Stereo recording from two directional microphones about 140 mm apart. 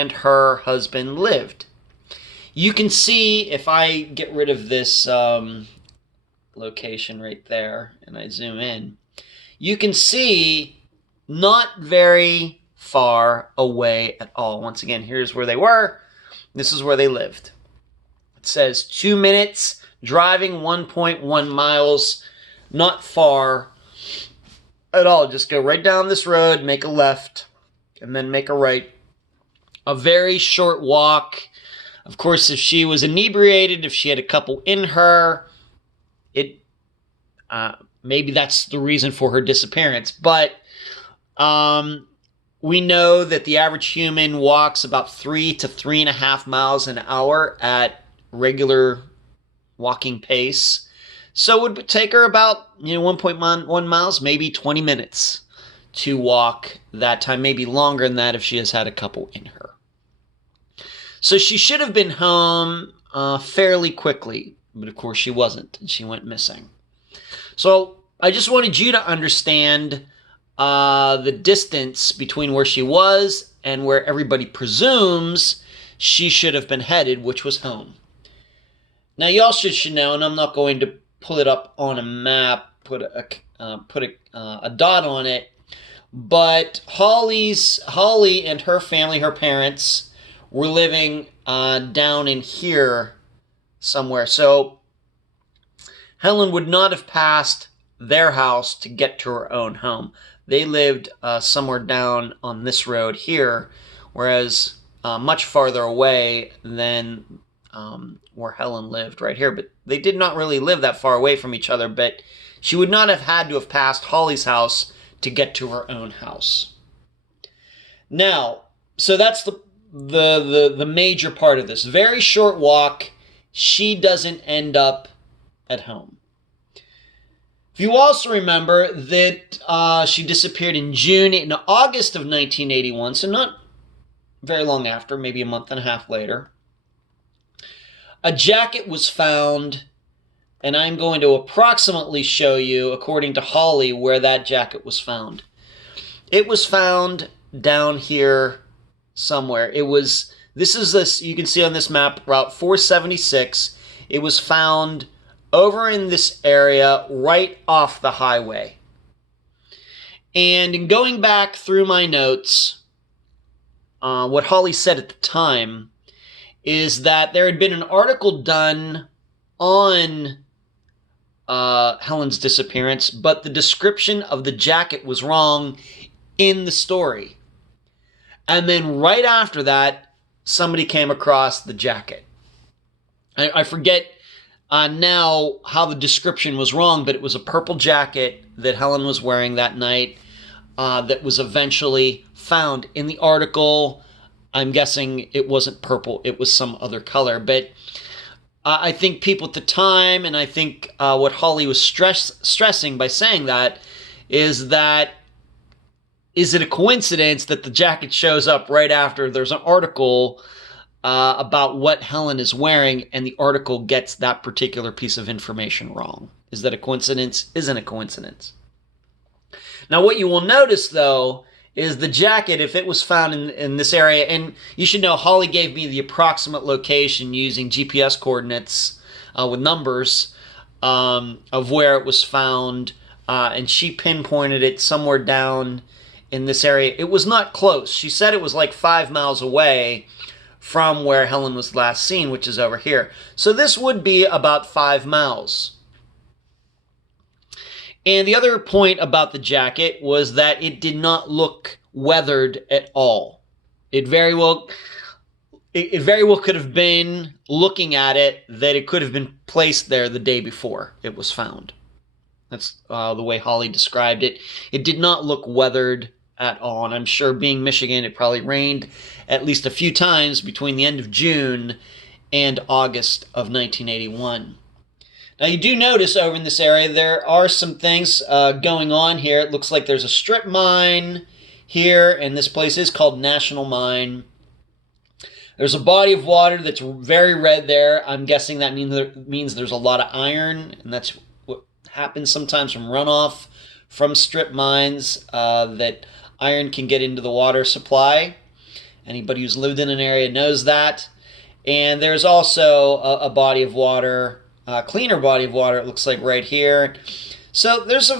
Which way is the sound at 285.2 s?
40° left (ahead or behind).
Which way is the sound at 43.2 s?
30° left (ahead or behind).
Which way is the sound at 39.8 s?
25° left (ahead or behind).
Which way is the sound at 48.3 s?
40° left (ahead or behind).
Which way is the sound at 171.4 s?
35° left (ahead or behind).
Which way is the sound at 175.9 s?
55° left (ahead or behind).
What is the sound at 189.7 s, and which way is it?
Speech, 40° left (ahead or behind).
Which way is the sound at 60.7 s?
35° left (ahead or behind).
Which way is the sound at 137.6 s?
45° left (ahead or behind).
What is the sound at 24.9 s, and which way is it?
Speech, 20° left (ahead or behind).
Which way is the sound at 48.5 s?
25° left (ahead or behind).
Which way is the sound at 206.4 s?
30° left (ahead or behind).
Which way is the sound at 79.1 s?
40° left (ahead or behind).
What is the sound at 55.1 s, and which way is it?
Speech, 25° left (ahead or behind).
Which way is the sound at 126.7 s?
45° left (ahead or behind).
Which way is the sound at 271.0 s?
25° left (ahead or behind).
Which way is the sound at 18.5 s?
20° left (ahead or behind).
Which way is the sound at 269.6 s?
40° left (ahead or behind).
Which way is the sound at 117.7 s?
45° left (ahead or behind).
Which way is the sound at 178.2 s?
35° left (ahead or behind).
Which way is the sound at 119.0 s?
45° left (ahead or behind).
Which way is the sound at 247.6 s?
40° left (ahead or behind).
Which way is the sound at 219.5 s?
25° left (ahead or behind).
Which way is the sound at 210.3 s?
30° left (ahead or behind).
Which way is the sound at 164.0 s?
30° left (ahead or behind).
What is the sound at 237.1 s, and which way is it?
Speech, 30° left (ahead or behind).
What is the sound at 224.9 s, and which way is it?
Speech, 45° left (ahead or behind).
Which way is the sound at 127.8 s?
45° left (ahead or behind).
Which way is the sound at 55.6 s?
35° left (ahead or behind).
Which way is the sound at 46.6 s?
30° left (ahead or behind).